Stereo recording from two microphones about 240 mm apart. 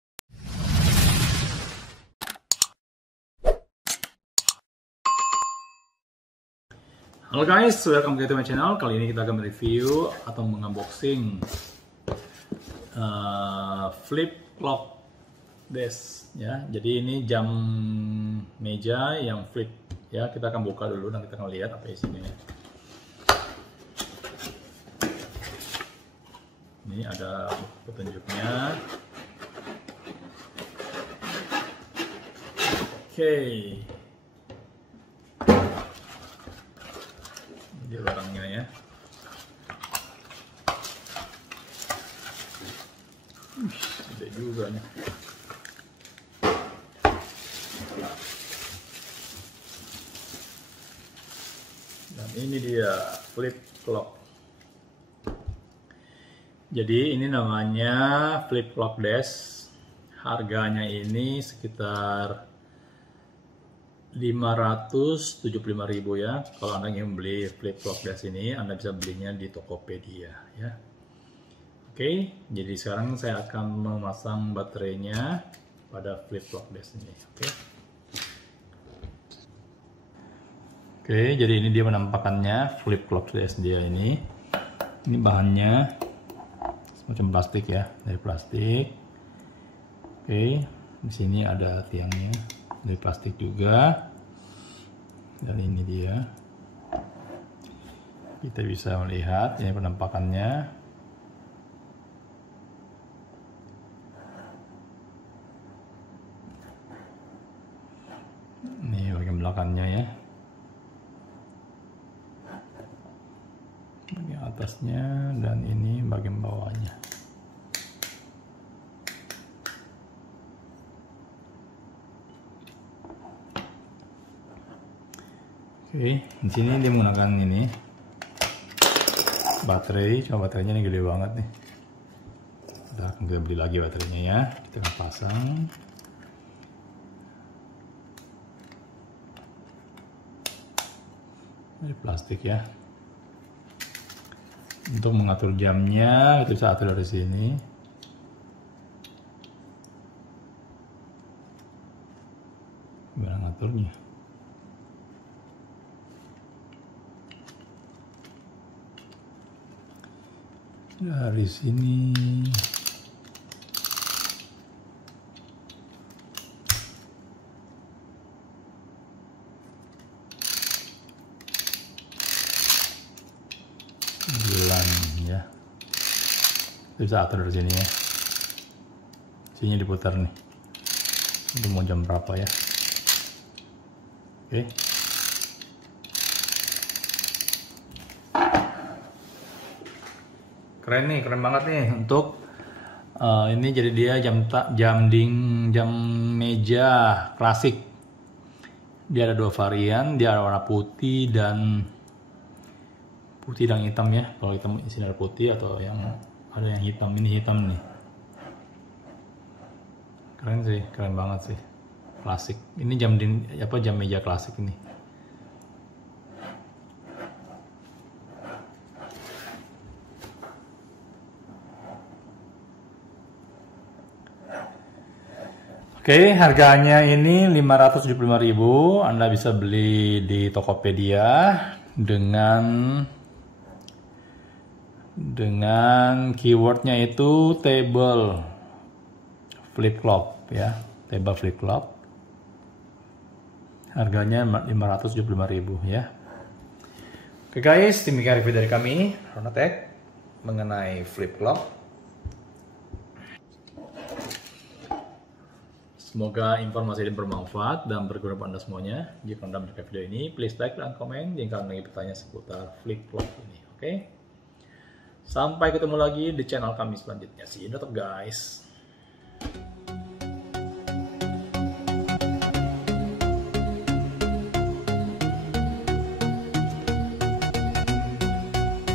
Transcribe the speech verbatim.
Halo guys, welcome back to my channel. Kali ini kita akan mereview atau mengunboxing uh, flip clock desk ya. Jadi ini jam meja yang flip ya. Kita akan buka dulu dan kita akan lihat apa isinya. Ini ada petunjuknya. Oke. Okay. Ini barangnya ya. Ush, gede juga nih. Dan ini dia flip clock. Jadi ini namanya flip clock desk. Harganya ini sekitar lima ratus tujuh puluh lima ribu ya. Kalau Anda ingin beli flip clock desk ini, Anda bisa belinya di Tokopedia ya. Oke, jadi sekarang saya akan memasang baterainya pada flip clock desk ini. Oke. Oke, jadi ini dia penampakannya flip clock desk dia ini. Ini bahannya semacam plastik ya, dari plastik. Oke, di sini ada tiangnya dari plastik juga, dan ini dia, kita bisa melihat ini penampakannya. Ini bagian belakangnya ya, bagian atasnya, dan ini bagian bawahnya. Oke, di sini dia menggunakan ini baterai. Cuma baterainya ini gede banget nih. Kita akan kita beli lagi baterainya ya. Kita akan pasang. Ini plastik ya. Untuk mengatur jamnya, kita bisa atur dari sini. Gimana ngaturnya? Dari sini bulan ya, bisa atur dari sini ya. Sini diputar nih, itu mau jam berapa ya. Oke. Keren nih, keren banget nih untuk uh, ini. Jadi dia jam tak jam ding jam meja klasik. Dia ada dua varian, dia ada warna putih dan putih dan hitam ya. Kalau hitam isinya ada putih, atau yang ada yang hitam, ini hitam nih. Keren sih, keren banget sih. Klasik. Ini jam ding apa jam meja klasik ini. Oke, harganya ini lima ratus tujuh puluh lima ribu. Anda bisa beli di Tokopedia dengan dengan keywordnya itu table flip clock ya, table flip clock. Harganya lima ratus tujuh puluh lima ribu ya. Oke guys, demikian review dari kami Ronatech mengenai flip clock. Semoga informasi ini bermanfaat dan berguna buat Anda semuanya. Jika Anda menyukai video ini, please like dan komen jika Anda ingin bertanya seputar flip clock ini. Oke? Okay? Sampai ketemu lagi di channel kami selanjutnya. See you later guys.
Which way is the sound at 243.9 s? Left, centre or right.
Centre.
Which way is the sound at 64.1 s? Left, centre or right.
Centre.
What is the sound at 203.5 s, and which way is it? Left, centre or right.
Speech, centre.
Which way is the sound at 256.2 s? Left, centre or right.
Centre.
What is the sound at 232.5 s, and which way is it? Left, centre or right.
Speech, centre.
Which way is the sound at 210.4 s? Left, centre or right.
Centre.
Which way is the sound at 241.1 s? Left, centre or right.
Centre.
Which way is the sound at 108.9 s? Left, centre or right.
Centre.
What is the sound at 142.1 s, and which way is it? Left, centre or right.
Speech, centre.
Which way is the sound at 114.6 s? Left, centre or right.
Centre.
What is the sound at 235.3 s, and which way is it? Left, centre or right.
Speech, centre.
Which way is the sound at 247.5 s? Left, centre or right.
Centre.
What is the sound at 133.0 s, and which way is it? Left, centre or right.
Speech, left.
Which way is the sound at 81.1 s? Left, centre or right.
Centre.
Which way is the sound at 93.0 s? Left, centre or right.
Left.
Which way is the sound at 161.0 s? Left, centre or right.
Centre.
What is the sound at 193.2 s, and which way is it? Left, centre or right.
Speech, centre.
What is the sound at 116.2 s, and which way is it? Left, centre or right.
Typing, centre.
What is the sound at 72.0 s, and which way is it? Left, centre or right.
Speech, centre.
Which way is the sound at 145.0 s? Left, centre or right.
Left.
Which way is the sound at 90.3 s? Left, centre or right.
Centre.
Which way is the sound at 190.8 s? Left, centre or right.
Centre.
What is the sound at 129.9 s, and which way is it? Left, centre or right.
Speech, centre.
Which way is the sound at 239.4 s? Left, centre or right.
Centre.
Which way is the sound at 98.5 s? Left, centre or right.
Centre.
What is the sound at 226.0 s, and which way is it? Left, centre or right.
A man's voice, centre.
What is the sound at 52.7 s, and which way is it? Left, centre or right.
Speech, centre.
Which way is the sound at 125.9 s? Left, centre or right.
Left.